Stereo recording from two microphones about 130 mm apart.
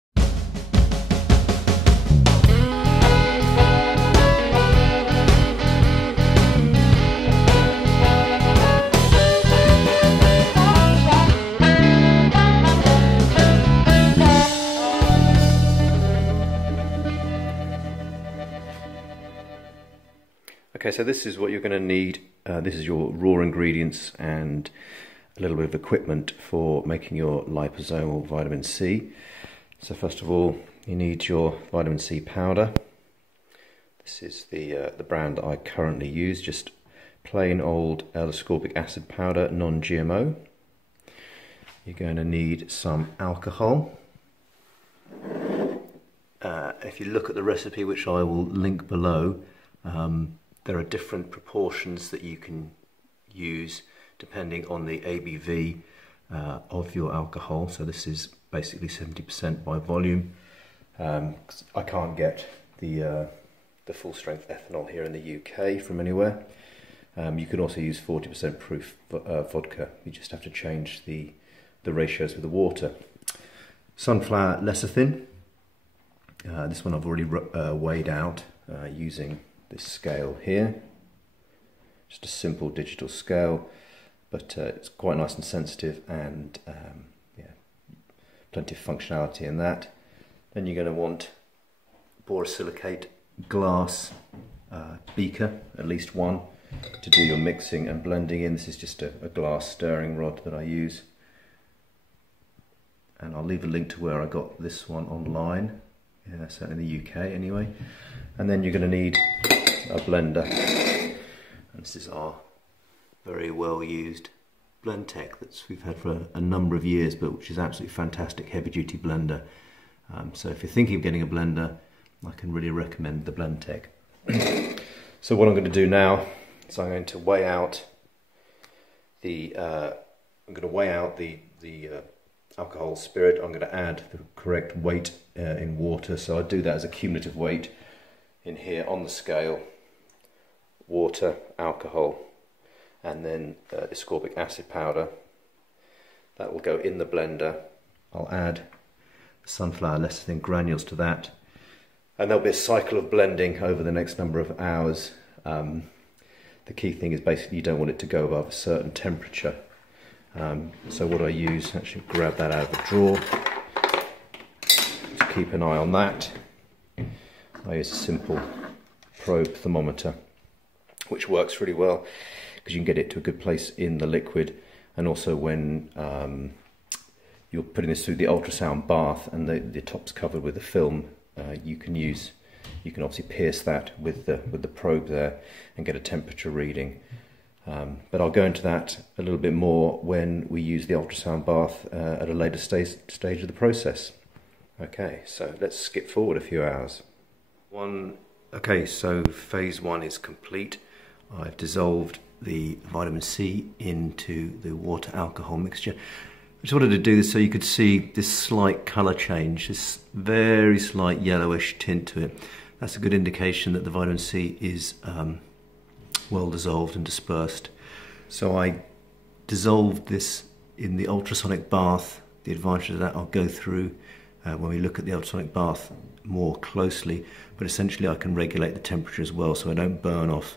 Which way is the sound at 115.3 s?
Centre (ahead or behind).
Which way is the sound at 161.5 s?
5° right (ahead or behind).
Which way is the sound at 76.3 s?
Centre (ahead or behind).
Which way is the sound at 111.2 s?
10° right (ahead or behind).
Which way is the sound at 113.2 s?
Centre (ahead or behind).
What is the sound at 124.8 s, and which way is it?
Speech, 5° right (ahead or behind).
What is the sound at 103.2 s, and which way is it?
Speech, 10° right (ahead or behind).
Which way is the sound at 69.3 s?
Centre (ahead or behind).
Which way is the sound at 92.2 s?
Centre (ahead or behind).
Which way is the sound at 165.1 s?
10° right (ahead or behind).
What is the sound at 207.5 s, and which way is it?
Speech, 5° right (ahead or behind).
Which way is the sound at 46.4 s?
5° right (ahead or behind).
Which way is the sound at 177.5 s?
5° right (ahead or behind).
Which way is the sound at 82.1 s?
Centre (ahead or behind).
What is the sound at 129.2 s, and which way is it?
Speech, 5° right (ahead or behind).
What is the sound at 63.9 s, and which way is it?
Speech, 5° right (ahead or behind).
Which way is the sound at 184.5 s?
5° right (ahead or behind).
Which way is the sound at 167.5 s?
5° right (ahead or behind).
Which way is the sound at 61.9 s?
20° right (ahead or behind).